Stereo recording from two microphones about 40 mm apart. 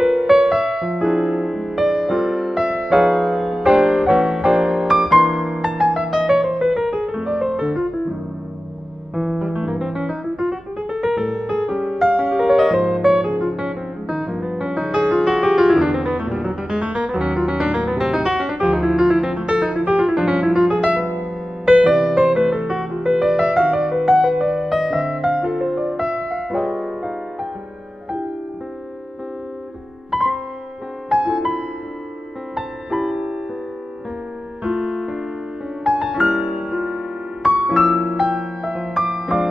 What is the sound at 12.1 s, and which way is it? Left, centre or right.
Music, right.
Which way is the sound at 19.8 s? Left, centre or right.
Right.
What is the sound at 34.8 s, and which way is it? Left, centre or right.
Music, centre.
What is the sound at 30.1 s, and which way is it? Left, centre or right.
Music, centre.